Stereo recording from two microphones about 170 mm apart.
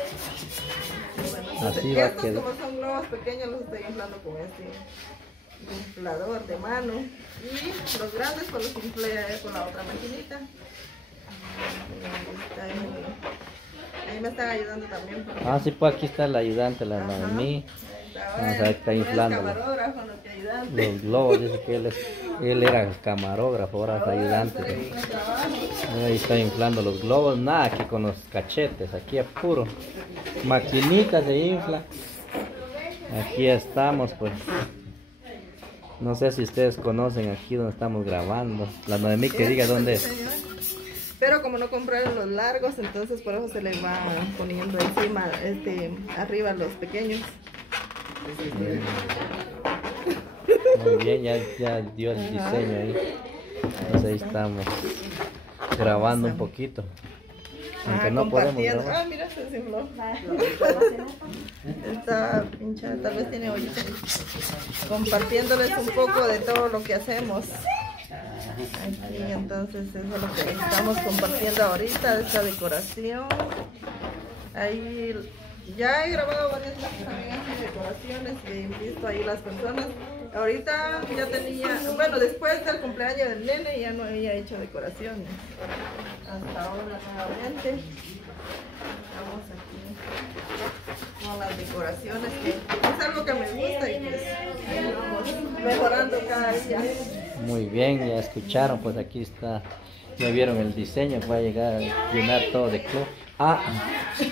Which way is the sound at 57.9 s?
50° right (ahead or behind).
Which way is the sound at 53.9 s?
10° right (ahead or behind).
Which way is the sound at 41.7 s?
60° right (ahead or behind).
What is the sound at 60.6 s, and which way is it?
Speech, 20° right (ahead or behind).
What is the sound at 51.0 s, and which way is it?
Speech, 5° right (ahead or behind).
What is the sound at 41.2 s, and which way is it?
A woman's voice, 60° right (ahead or behind).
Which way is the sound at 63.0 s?
30° right (ahead or behind).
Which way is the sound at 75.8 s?
5° left (ahead or behind).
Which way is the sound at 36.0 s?
15° right (ahead or behind).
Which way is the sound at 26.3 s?
10° right (ahead or behind).